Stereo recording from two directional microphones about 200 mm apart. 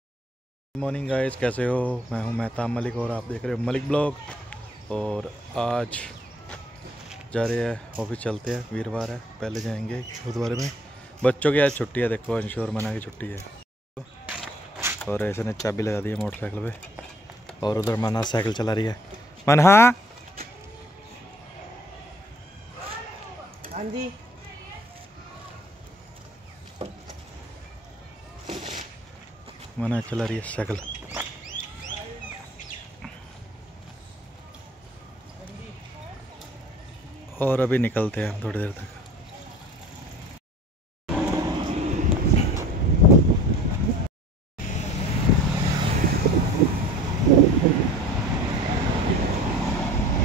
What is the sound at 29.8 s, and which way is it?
Speech, 5° left (ahead or behind).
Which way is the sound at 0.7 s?
5° left (ahead or behind).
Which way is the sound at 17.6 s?
20° left (ahead or behind).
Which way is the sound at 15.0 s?
10° left (ahead or behind).